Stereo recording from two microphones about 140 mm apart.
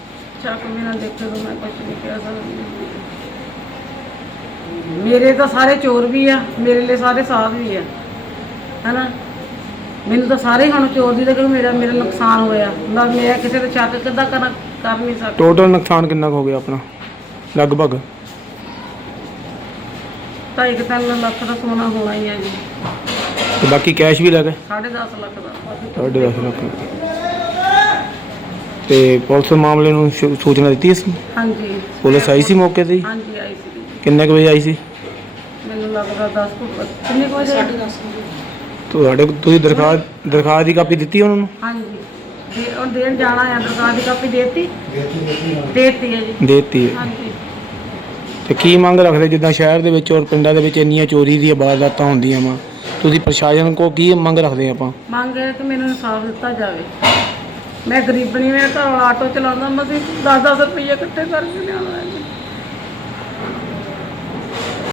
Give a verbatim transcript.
ਚੱਕ ਬਿਨਾਂ ਦੇਖੇ ਤੋਂ ਮੈਂ ਕੁਝ ਨਹੀਂ ਕਹਿ ਸਕਦੀ। ਮੇਰੇ ਤਾਂ ਸਾਰੇ ਚੋਰ ਵੀ ਆ, ਮੇਰੇ ਲਈ ਸਾਰੇ ਸਾਥ ਵੀ ਆ, ਹੈ ਨਾ। ਮੈਨੂੰ ਤਾਂ ਸਾਰੇ ਹੁਣ ਚੋਰ ਦੀ ਲੇਕਿਨ ਮੇਰਾ ਮੇਰਾ ਨੁਕਸਾਨ ਹੋਇਆ ਨਾ, ਮੈਂ ਕਿਸੇ ਤੇ ਸ਼ੱਕ ਕਿੱਦਾਂ ਕਰ ਕਰ ਨਹੀਂ ਸਕਦੀ। ਟੋਟਲ ਨੁਕਸਾਨ ਕਿੰਨਾ ਹੋ ਗਿਆ ਆਪਣਾ? ਲਗਭਗ ਢਾਈ ਕੁ ਤਿੰਨ ਲੱਖ ਦਾ ਸੋਨਾ ਹੋਣਾ ਹੀ ਆ ਜੀ, ਤੇ ਬਾਕੀ ਕੈਸ਼ ਵੀ ਲੱਗੇ ਸਾਢੇ ਦਸ ਲੱਖ ਦਾ। ਸਾਢੇ ਦਸ ਲੱਖ ਤੇ ਪੁਲਿਸ ਮਾਮਲੇ ਨੂੰ ਸੂਚਨਾ ਦਿੱਤੀ ਸੀ? ਹਾਂਜੀ, ਪੁਲਿਸ ਆਈ ਸੀ ਮੌਕੇ ਤੇ? ਹਾਂਜੀ ਆਈ ਸੀ। ਕਿੰਨੇ ਕੁ ਵਜੇ ਆਈ ਸੀ? ਮੈਨੂੰ ਲੱਗਦਾ ਦਸ ਕਿੰਨੇ ਕੁ ਵਜੇ? ਸਾਢੇ ਦਸ। ਤੁਹਾਡੇ ਤੁਸੀਂ ਦਰਖਾਸਤ ਦਰਖਾਸਤ ਦੀ ਕਾਪੀ ਦਿੱਤੀ ਉਹਨਾਂ ਨੂੰ? ਹਾਂਜੀ, ਦੇ ਉਹ ਦੇਣ ਜਾਣਾ ਆ, ਦਰਖਾਸਤ ਦੀ ਕਾਪੀ ਦੇਤੀ ਦੇਤੀ ਹੈ ਜੀ। ਦੇਤੀ ਹੈ, ਹਾਂਜੀ। ਤੇ ਕੀ ਮੰਗ ਰੱਖਦੇ ਜਿੱਦਾਂ ਸ਼ਹਿਰ ਦੇ ਵਿੱਚ ਔਰ ਪਿੰਡਾਂ ਦੇ ਵਿੱਚ ਇੰਨੀਆਂ ਚੋਰੀ ਦੀਆਂ ਵਾਰਦਾਤਾਂ ਹੁੰਦੀਆਂ ਵਾ, ਤੁਸੀਂ ਪ੍ਰਸ਼ਾਸਨ ਕੋਲ ਕੀ ਮੰਗ ਰੱਖਦੇ ਆਪਾਂ? ਮੰਗ ਹੈ ਕਿ ਮੈਨੂੰ ਇਨਸਾਫ ਦਿੱਤਾ ਜਾਵੇ। ਮੈਂ ਗਰੀਬਣੀ, ਮੈਂ ਘਰ ਵਾਲਾ ਆਟੋ ਚਲਾਉਂਦਾ, ਮੈਂ ਦਸ ਦਸ ਰੁਪਈਏ ਇਕੱਠੇ ਕਰਕੇ ਲਿਆਉਣਾ।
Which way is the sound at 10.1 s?
15° right (ahead or behind).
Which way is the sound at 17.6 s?
15° right (ahead or behind).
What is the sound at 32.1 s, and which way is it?
A man's voice, 20° right (ahead or behind).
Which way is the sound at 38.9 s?
20° right (ahead or behind).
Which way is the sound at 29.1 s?
10° right (ahead or behind).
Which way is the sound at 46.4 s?
15° right (ahead or behind).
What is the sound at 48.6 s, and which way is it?
A man's voice, 5° right (ahead or behind).